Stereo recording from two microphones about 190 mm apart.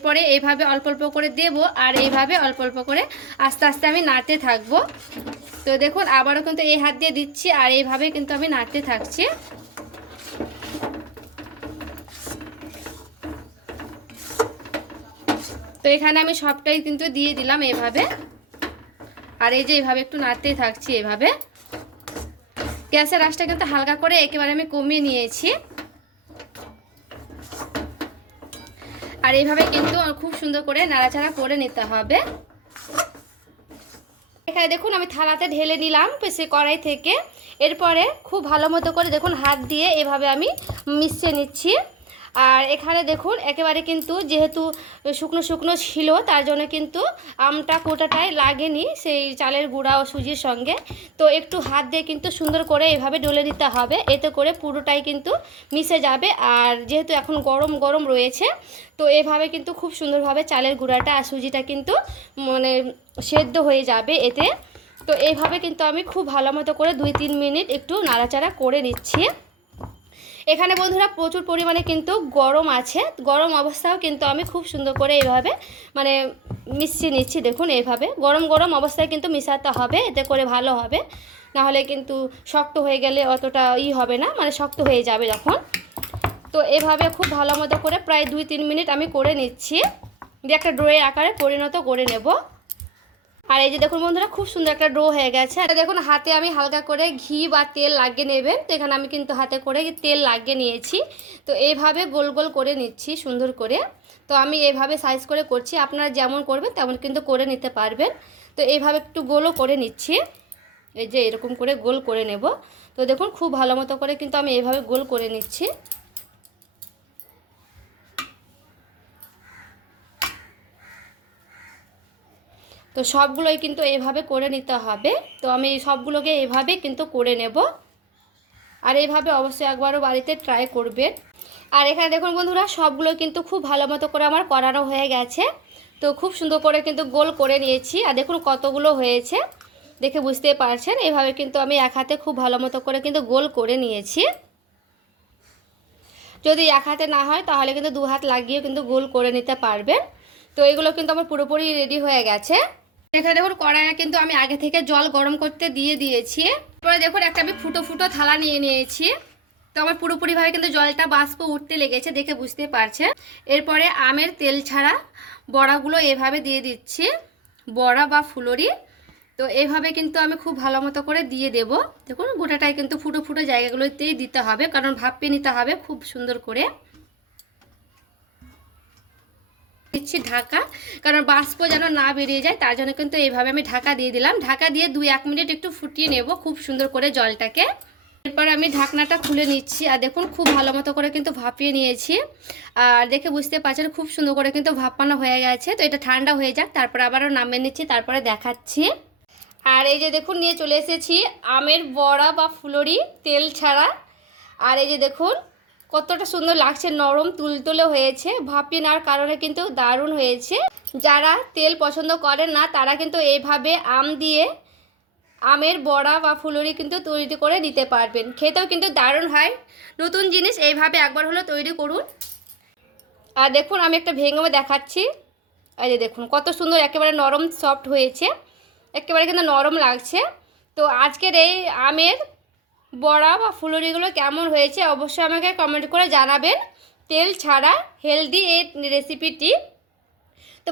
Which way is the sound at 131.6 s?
35° right (ahead or behind).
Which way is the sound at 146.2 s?
35° right (ahead or behind).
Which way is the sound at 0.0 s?
60° right (ahead or behind).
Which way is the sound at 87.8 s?
35° right (ahead or behind).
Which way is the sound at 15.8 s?
60° right (ahead or behind).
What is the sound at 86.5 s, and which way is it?
Speech, 30° right (ahead or behind).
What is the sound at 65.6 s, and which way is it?
A woman's voice, 35° right (ahead or behind).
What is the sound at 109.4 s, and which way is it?
Speech, 40° right (ahead or behind).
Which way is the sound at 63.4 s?
30° right (ahead or behind).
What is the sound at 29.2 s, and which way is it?
Speech, 55° right (ahead or behind).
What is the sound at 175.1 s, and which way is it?
Speech, 65° right (ahead or behind).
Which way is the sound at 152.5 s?
40° right (ahead or behind).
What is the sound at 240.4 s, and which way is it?
Gasp, 30° right (ahead or behind).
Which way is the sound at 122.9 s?
40° right (ahead or behind).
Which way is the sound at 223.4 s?
30° right (ahead or behind).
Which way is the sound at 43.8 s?
35° right (ahead or behind).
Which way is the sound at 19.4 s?
60° right (ahead or behind).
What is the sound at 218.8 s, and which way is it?
A woman's voice, 40° right (ahead or behind).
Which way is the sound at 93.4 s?
30° right (ahead or behind).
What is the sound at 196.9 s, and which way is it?
Speech, 55° right (ahead or behind).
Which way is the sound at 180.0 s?
60° right (ahead or behind).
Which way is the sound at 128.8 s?
40° right (ahead or behind).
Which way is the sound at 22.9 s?
55° right (ahead or behind).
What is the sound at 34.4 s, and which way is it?
A woman's voice, 40° right (ahead or behind).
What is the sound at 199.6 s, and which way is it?
Speech, 40° right (ahead or behind).